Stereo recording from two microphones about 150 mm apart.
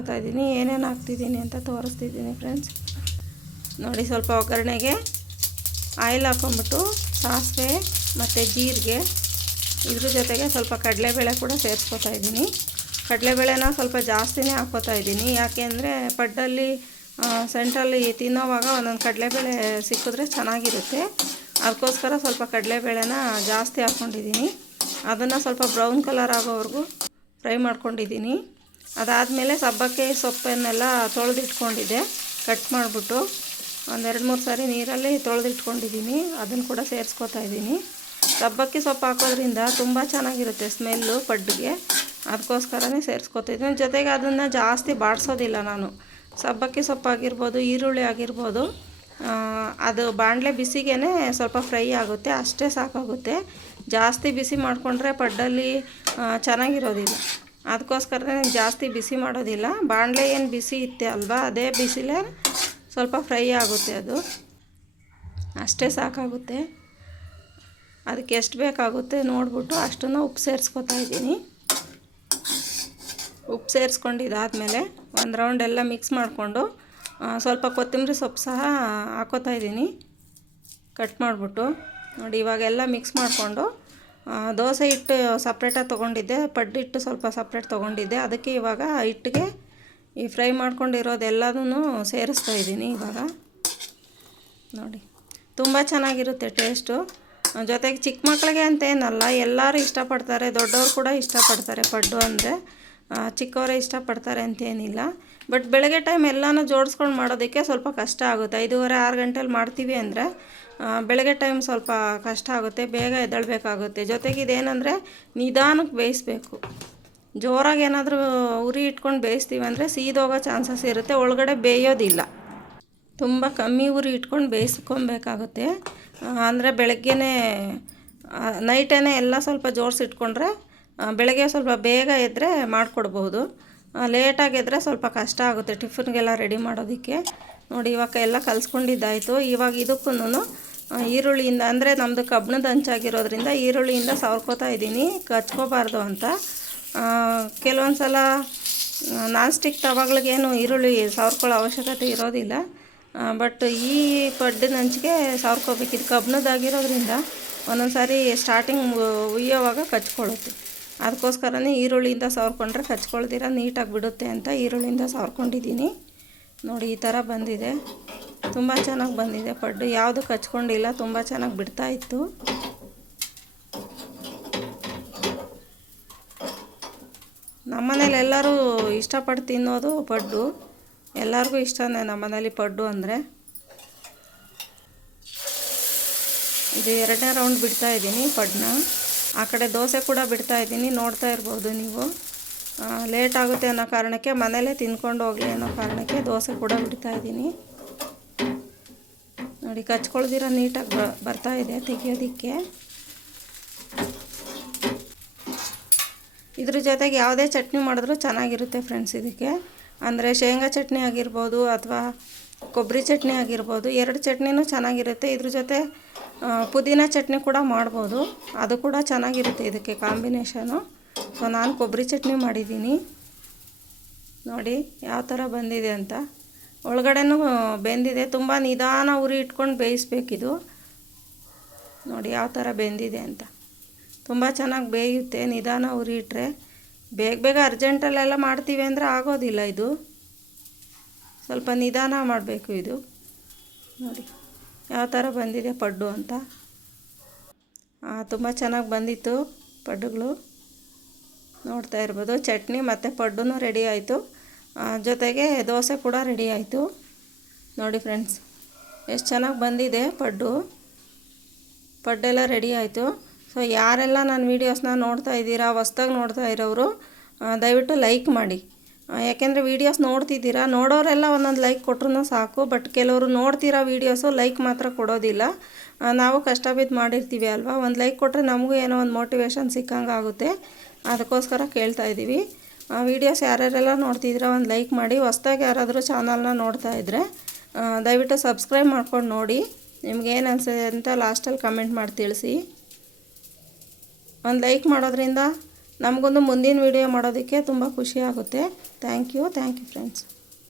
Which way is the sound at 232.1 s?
15° right (ahead or behind).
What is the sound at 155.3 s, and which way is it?
Frying, 20° right (ahead or behind).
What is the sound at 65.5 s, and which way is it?
Speech, 10° right (ahead or behind).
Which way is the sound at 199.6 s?
15° right (ahead or behind).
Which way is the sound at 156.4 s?
15° right (ahead or behind).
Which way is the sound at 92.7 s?
15° right (ahead or behind).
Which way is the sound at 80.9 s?
15° right (ahead or behind).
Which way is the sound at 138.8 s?
15° right (ahead or behind).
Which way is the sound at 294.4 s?
25° right (ahead or behind).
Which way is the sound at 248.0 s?
15° right (ahead or behind).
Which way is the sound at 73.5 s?
15° right (ahead or behind).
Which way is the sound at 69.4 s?
20° right (ahead or behind).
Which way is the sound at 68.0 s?
10° right (ahead or behind).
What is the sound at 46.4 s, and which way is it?
Speech, 10° right (ahead or behind).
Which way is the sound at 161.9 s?
15° right (ahead or behind).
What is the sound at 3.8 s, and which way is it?
Speech, 15° right (ahead or behind).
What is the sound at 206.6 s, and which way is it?
Speech, 15° right (ahead or behind).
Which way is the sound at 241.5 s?
15° right (ahead or behind).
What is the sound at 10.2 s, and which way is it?
Speech, 20° right (ahead or behind).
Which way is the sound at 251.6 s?
20° right (ahead or behind).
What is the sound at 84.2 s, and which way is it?
Speech, 20° right (ahead or behind).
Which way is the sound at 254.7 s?
20° right (ahead or behind).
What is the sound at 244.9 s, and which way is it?
Speech, 15° right (ahead or behind).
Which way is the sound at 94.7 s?
15° right (ahead or behind).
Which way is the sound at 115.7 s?
10° right (ahead or behind).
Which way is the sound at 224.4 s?
15° right (ahead or behind).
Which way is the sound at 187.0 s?
20° right (ahead or behind).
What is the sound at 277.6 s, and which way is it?
Speech, 20° right (ahead or behind).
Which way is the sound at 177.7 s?
15° right (ahead or behind).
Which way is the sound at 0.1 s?
15° right (ahead or behind).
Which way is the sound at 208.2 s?
20° right (ahead or behind).